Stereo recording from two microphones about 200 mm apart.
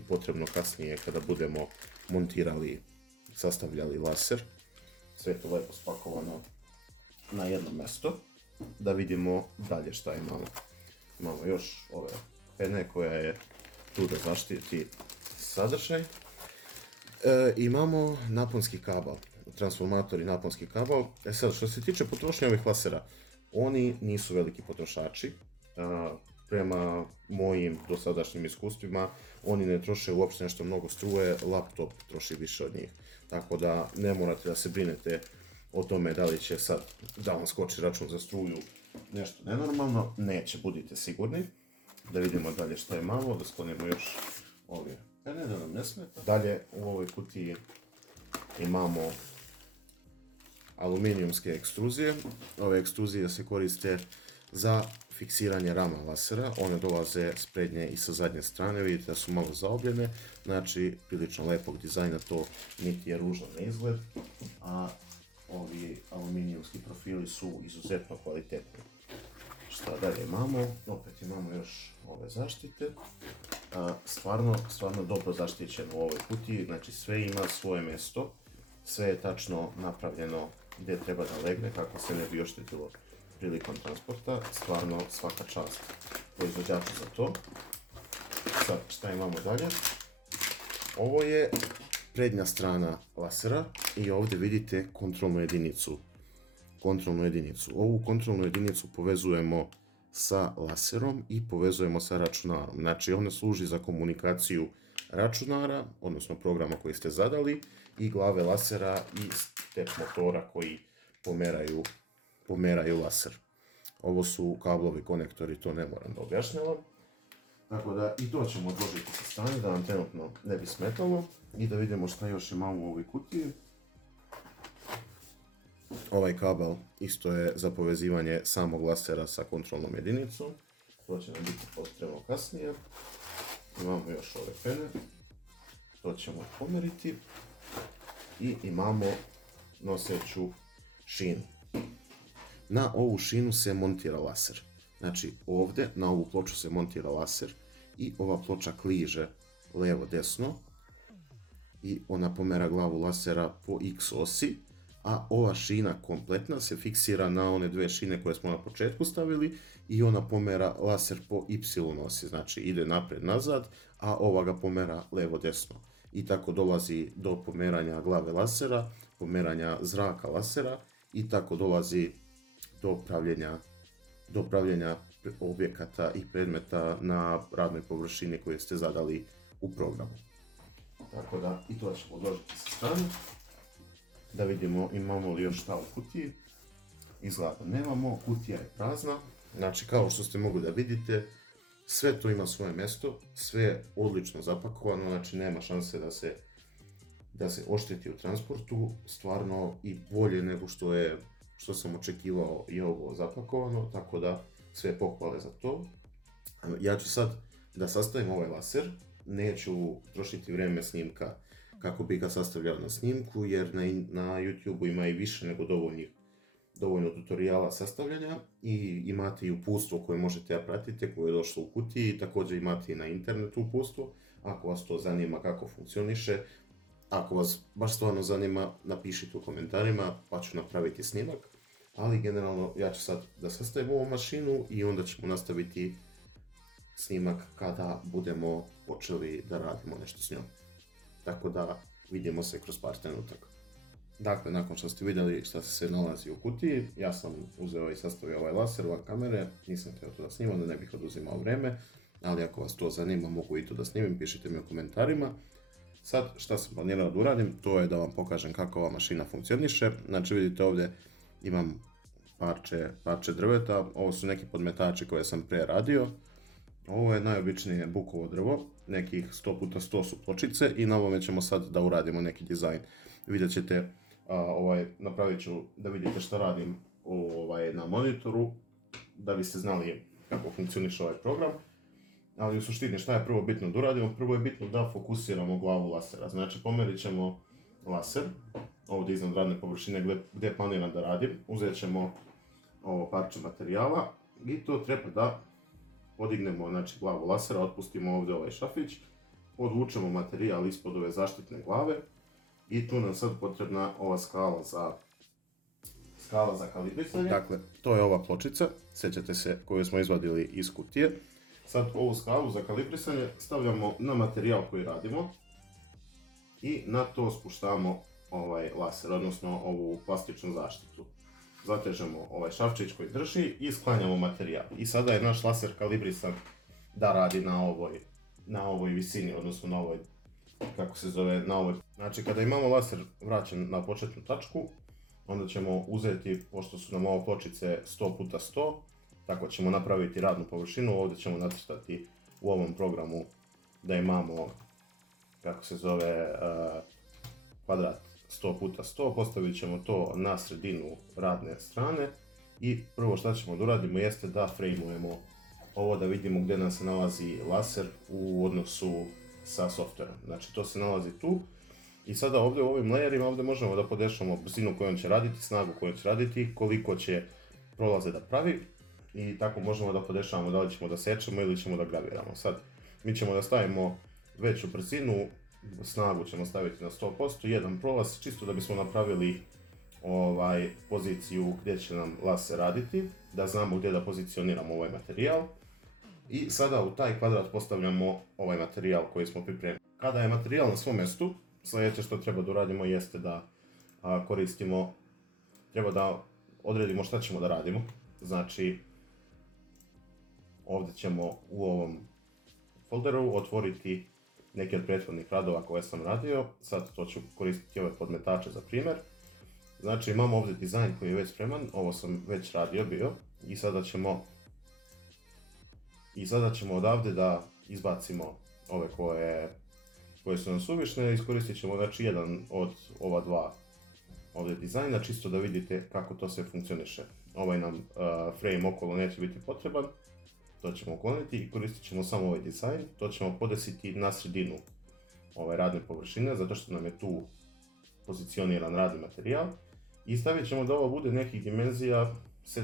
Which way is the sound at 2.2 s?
60° right (ahead or behind).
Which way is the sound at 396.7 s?
40° right (ahead or behind).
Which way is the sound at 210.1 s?
60° right (ahead or behind).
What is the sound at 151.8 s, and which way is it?
Speech, 55° right (ahead or behind).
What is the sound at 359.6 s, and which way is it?
Speech, 40° right (ahead or behind).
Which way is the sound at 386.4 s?
55° right (ahead or behind).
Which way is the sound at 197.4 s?
60° right (ahead or behind).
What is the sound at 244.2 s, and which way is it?
Speech, 60° right (ahead or behind).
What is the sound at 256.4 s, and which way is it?
Speech, 60° right (ahead or behind).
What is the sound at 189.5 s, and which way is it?
Speech, 60° right (ahead or behind).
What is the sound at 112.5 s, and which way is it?
Speech, 65° right (ahead or behind).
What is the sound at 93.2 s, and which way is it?
Speech, 65° right (ahead or behind).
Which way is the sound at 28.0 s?
55° right (ahead or behind).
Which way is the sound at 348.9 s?
40° right (ahead or behind).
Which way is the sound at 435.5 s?
45° right (ahead or behind).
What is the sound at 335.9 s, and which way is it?
Speech, 45° right (ahead or behind).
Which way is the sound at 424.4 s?
40° right (ahead or behind).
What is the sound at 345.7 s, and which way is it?
Speech, 35° right (ahead or behind).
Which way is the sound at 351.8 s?
40° right (ahead or behind).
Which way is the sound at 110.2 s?
50° right (ahead or behind).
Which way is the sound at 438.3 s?
40° right (ahead or behind).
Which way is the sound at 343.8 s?
40° right (ahead or behind).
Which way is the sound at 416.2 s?
40° right (ahead or behind).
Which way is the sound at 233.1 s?
60° right (ahead or behind).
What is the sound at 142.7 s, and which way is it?
Speech, 50° right (ahead or behind).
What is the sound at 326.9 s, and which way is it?
Speech, 50° right (ahead or behind).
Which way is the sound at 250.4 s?
55° right (ahead or behind).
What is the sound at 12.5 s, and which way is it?
Speech, 50° right (ahead or behind).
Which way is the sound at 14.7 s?
50° right (ahead or behind).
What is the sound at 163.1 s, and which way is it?
Speech, 55° right (ahead or behind).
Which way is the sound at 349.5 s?
40° right (ahead or behind).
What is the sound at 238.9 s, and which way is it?
Speech, 55° right (ahead or behind).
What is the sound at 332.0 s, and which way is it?
Speech, 50° right (ahead or behind).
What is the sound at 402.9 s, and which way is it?
Speech, 40° right (ahead or behind).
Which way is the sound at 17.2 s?
60° right (ahead or behind).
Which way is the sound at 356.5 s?
40° right (ahead or behind).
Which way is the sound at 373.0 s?
45° right (ahead or behind).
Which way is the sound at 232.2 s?
60° right (ahead or behind).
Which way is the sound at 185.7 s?
35° right (ahead or behind).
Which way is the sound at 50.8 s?
60° right (ahead or behind).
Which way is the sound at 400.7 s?
40° right (ahead or behind).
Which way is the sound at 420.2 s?
40° right (ahead or behind).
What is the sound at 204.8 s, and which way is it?
Speech, 60° right (ahead or behind).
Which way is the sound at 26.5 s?
55° right (ahead or behind).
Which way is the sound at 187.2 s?
45° right (ahead or behind).